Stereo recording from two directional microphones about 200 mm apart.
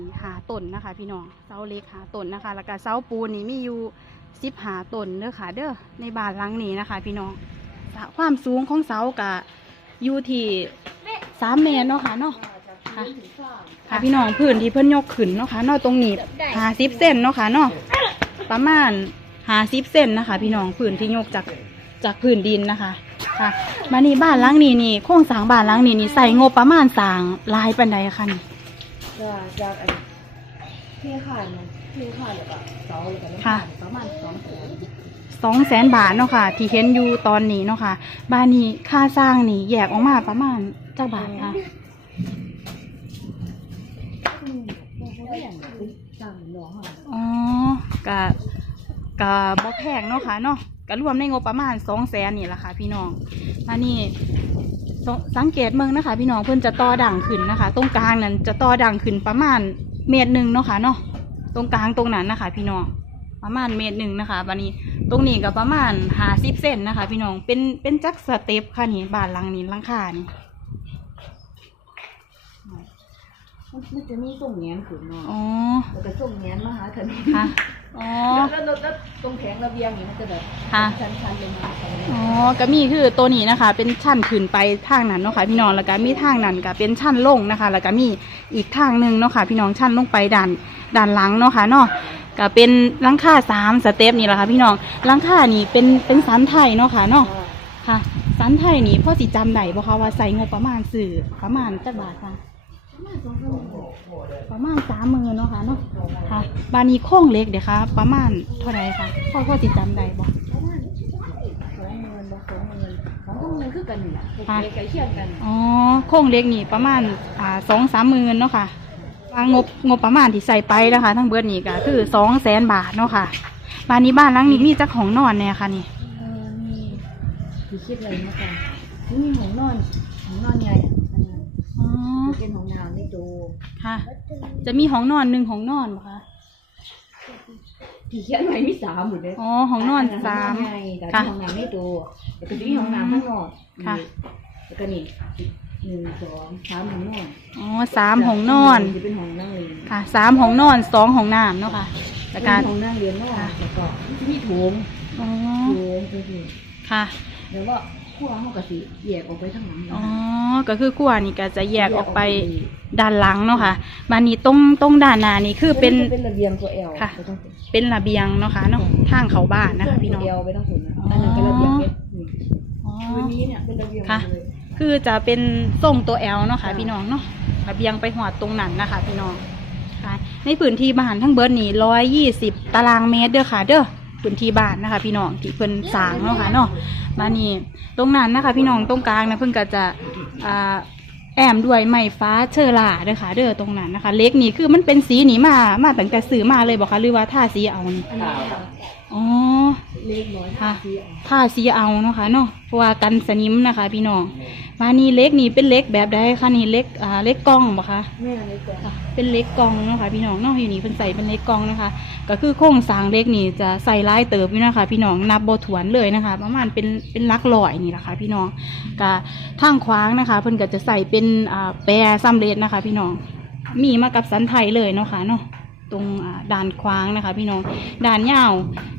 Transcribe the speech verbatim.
หาต้นนะคะพี่น้องเสาเล็กหาต้นนะคะแล้วก็เสาปูนนี่มีอยู่สิบหาต้นเด้อค่ะเด้อในบ้านหลังนี้นะคะพี่น้องความสูงของเสากะอยู่ที่สามเมตรเนาะค่ะเนาะค่ะค่ะพี่น้องพื้นที่เพิ่นยกขึ้นเนาะค่ะเนาะตรงนี้ห้าสิบเซนเนาะค่ะเนาะประมาณห้าสิบเซนนะคะพี่น้องพื้นที่ยกจากจากพื้นดินนะคะค่ะมานี่บ้านหลังนี้นี่โครงสร้างบ้านหลังนี้นี่ใส่งบประมาณสร้างหลายปานใดคะนี่ก็จากอันเทค่านะเทค่าแล้วก็เสาแล้วก็ค่ะประมาณสองแสนสองแสนบาทเนาะค่ะที่เห็นอยู่ตอนนี้เนาะค่ะบ้านนี้ค่าสร้างนี่แยกออกมาประมาณจักบาทค่ะอ๋อกะกะบ่แพงเนาะค่ะเนาะก็รวมในงบประมาณสองแสนนี่แหละค่ะพี่น้องมานี่สังเกตเมืองนะคะพี่น้องเพิ่นจะต่อด่างขึ้นนะคะตรงกลางนั้นจะต่อด่างขึ้นประมาณเมตรหนึ่งเนาะค่ะเนาะตรงกลางตรงนั้นนะคะพี่น้องประมาณเมตรหนึ่งนะคะวันนี้ตรงนี้ก็ประมาณห้าสิบเซนนะคะพี่น้องเป็นเป็นจักสเต็ปค่ะนี่บ้านหลังนี้หลังคานี่มันจะมีตรงแง้มขึ้นเนาะอ๋อแล้วก็ตรงแง้มมาหาถนนค่ะอ๋อแล้วแล้วตรงแผงระเบียงนี่มันจะแบบชั้นๆลงมาอ๋อก็มีคือตัวนี้นะคะเป็นชั้นขึ้นไปทางนั้นเนาะค่ะพี่น้องแล้วก็มีทางนั้นก็เป็นชั้นลงนะคะแล้วก็มีอีกทางหนึ่งเนาะค่ะพี่น้องชั้นลงไปด้านด้านหลังเนาะค่ะเนาะก็เป็นหลังคาสามสเต็ปนี่แหละค่ะพี่น้องหลังคานี่เป็นเป็นสันไทยเนาะค่ะเนาะค่ะสันไทยนี่พ่อสิจำได้บ่คะว่าใส่งบประมาณสื่อประมาณจักบาทค่ะประมาณสามหมื่นเนาะค่ะเนาะค่ะบานีโค้งเล็กเดี๋ยวค่ะประมาณเท่าไรค่ะพ่อพ่อติดจำได้บ่ประมาณสองหมื่นบ่สองหมื่นสองหมื่นคือกันนี่แหละค่ะใกล้เคียงกันอ๋อโค้งเล็กนี่ประมาณอ่าสองสามหมื่นเนาะค่ะวางงบงบประมาณที่ใส่ไปนะคะทั้งเบิดนี่ก็คือสองแสนบาทเนาะค่ะบานีบ้านหลังนี้มีจักของนอนเนี่ยค่ะนี่เออมีที่คิดเลยนะคะมีของนอนของนอนใหญ่อ๋อเป็นห้องน้ำไม่ดูค่ะจะมีห้องนอนหนึ่งห้องนอนไหมคะที่เขียนไว้มีสามหมดเลยอ๋อห้องนอนสามค่ะห้องน้ำไม่ดูแล้วก็จะมีห้องน้ำข้างนอกค่ะแล้วก็นี่หนึ่งสองสามห้องนอนอ๋อสามห้องนอนจะเป็นห้องนั่งเรียนค่ะสามห้องนอนสองห้องน้ำเนาะค่ะแล้วก็ห้องนั่งเรียนเนาะแล้วก็ที่โถงอ๋อโถงคือค่ะแล้วก็ขั้วเขาก็สิแยกออกไปทางหลังอ๋อก็คือขั้วนี่ก็จะแยกออกไปด้านหลังเนาะค่ะมานี่ตรงตรงด้านหน้านี่คือเป็นเป็นระเบียงตัวเอลค่ะเป็นระเบียงเนาะค่ะเนาะทางเขาบ้านนะคะพี่น้องเอลไปต้องหุ่นอันนั้นเป็นระเบียงเล็กอ๋อวันนี้เนี่ยเป็นระเบียงค่ะคือจะเป็นทรงตัวเอลเนาะค่ะพี่น้องเนาะระเบียงไปหอดตรงนั้นนะคะพี่น้องค่ะในพื้นที่บ้านทั้งเบิร์ดนี่ร้อยยี่สิบตารางเมตรเด้อค่ะเด้อพื้นที่บ้านนะคะพี่น้องที่เพิ่นสร้างเนาะค่ะเนาะมานี่ตรงนั้นนะคะพี่น้องตรงกลางนะเพิ่นก็จะอ่าแอมด้วยไม้ฟ้าเชอร่าเด้อค่ะเด้อตรงนั้นนะคะเล็กนี่คือมันเป็นสีนี่มามาตั้งแต่ซื้อมาเลยบอกค่ะหรือว่าท่าสีเอานี่อ๋อเล็กน้อยค่ะท่าสีเอาเนาะค่ะเนาะเพราะว่ากันสนิมนะคะพี่น้องมานี่เล็กนี่เป็นเล็กแบบใดคะนี่เล็กอ่าเล็กกล้องบ่คะแม่เล็กกล้องเป็นเล็กกล้องเนาะค่ะพี่น้องเนาะอยู่นี่เพิ่นใส่เป็นเล็กกล้องนะคะก็คือโครงสร้างเล็กนี่จะใส่ลายเติบอยู่นะคะพี่น้องนับบ่ถ้วนเลยนะคะประมาณเป็นเป็นหลักร้อยนี่แหละค่ะพี่น้องก็ทางขวางนะคะเพิ่นก็จะใส่เป็นอ่าแปรสำเร็จนะคะพี่น้องมีมากับสันไทยเลยเนาะค่ะเนาะตรงอ่าด้านขวางนะคะพี่น้องด้านยาว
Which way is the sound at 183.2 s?
15° left (ahead or behind).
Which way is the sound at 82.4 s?
15° left (ahead or behind).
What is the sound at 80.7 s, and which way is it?
A woman's voice, 5° left (ahead or behind).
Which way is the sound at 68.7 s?
20° left (ahead or behind).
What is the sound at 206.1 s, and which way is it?
A woman's voice, 30° left (ahead or behind).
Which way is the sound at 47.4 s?
15° left (ahead or behind).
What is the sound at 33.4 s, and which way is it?
A woman's voice, 15° left (ahead or behind).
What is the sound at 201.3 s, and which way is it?
A woman's voice, 25° left (ahead or behind).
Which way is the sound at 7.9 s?
5° left (ahead or behind).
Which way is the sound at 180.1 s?
5° left (ahead or behind).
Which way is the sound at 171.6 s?
5° left (ahead or behind).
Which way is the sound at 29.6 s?
30° right (ahead or behind).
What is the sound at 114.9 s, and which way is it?
A woman's voice, 50° left (ahead or behind).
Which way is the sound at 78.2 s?
15° left (ahead or behind).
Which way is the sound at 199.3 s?
30° left (ahead or behind).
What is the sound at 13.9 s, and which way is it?
Speech, 5° left (ahead or behind).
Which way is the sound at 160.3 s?
Centre (ahead or behind).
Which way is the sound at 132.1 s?
5° right (ahead or behind).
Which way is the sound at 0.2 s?
20° right (ahead or behind).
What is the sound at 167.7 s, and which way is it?
A woman's voice, 5° right (ahead or behind).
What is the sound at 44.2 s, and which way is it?
Music, 45° right (ahead or behind).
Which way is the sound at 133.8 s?
Centre (ahead or behind).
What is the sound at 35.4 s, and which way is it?
A woman's voice, 10° left (ahead or behind).